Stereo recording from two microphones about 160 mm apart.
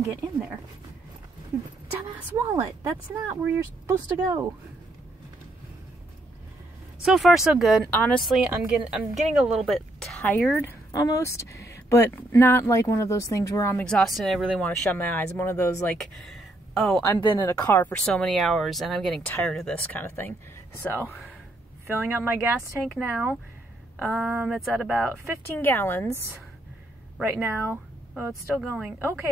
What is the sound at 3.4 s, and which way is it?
Speech, 15° right (ahead or behind).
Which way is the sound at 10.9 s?
20° left (ahead or behind).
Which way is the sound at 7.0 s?
Centre (ahead or behind).